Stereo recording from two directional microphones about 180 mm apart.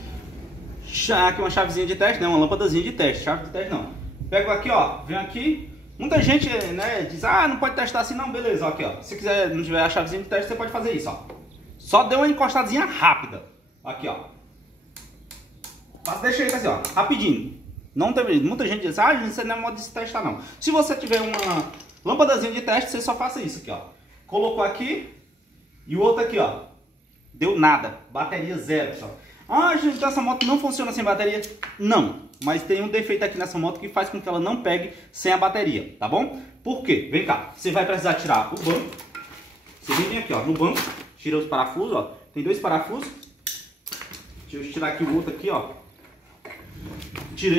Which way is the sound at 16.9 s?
20° right (ahead or behind).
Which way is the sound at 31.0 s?
5° right (ahead or behind).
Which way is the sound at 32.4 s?
10° right (ahead or behind).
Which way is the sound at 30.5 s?
15° right (ahead or behind).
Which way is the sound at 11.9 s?
15° right (ahead or behind).